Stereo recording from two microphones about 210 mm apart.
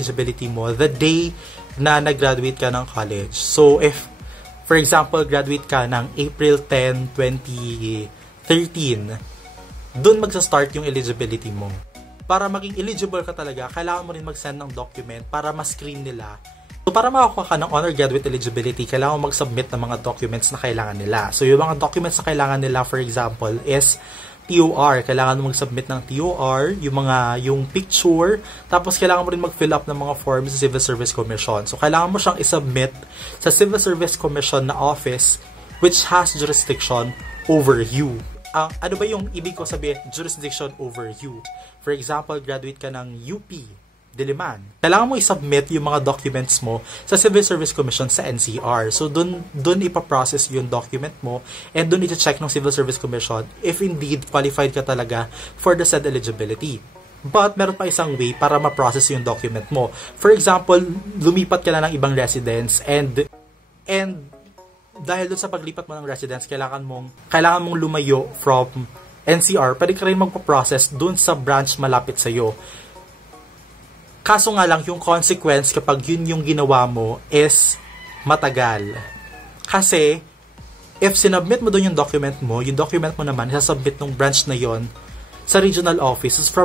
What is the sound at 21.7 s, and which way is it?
Speech, 5° right (ahead or behind).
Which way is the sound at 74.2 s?
5° right (ahead or behind).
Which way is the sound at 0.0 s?
5° right (ahead or behind).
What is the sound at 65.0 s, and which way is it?
Speech, 5° right (ahead or behind).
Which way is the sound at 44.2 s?
5° right (ahead or behind).